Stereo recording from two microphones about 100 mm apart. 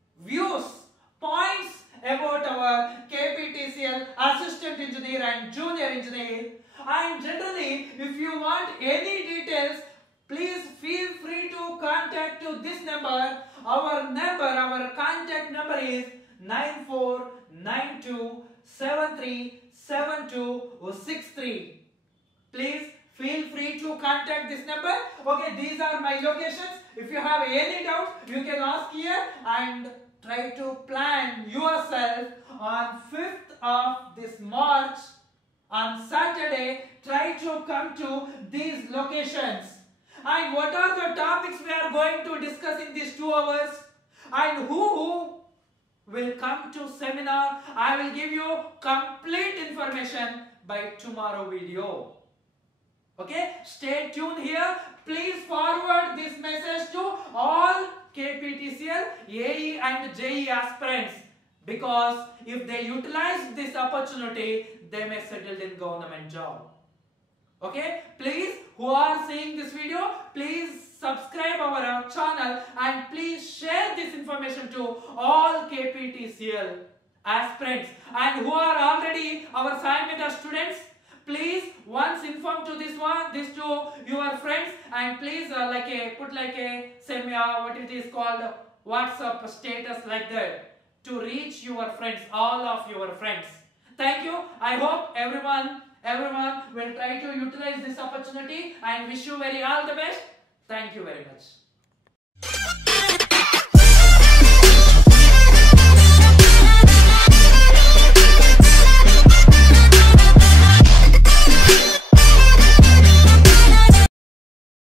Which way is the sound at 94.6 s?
Centre (ahead or behind).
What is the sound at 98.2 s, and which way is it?
A woman's voice, 10° right (ahead or behind).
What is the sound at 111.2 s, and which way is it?
Music, centre (ahead or behind).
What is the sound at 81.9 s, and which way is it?
A woman's voice, 5° right (ahead or behind).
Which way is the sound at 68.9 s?
Centre (ahead or behind).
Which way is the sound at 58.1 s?
Centre (ahead or behind).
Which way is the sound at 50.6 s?
5° right (ahead or behind).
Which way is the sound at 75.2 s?
Centre (ahead or behind).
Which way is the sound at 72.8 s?
5° right (ahead or behind).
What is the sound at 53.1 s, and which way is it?
A woman's voice, 5° right (ahead or behind).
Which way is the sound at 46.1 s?
5° right (ahead or behind).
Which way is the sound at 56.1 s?
10° right (ahead or behind).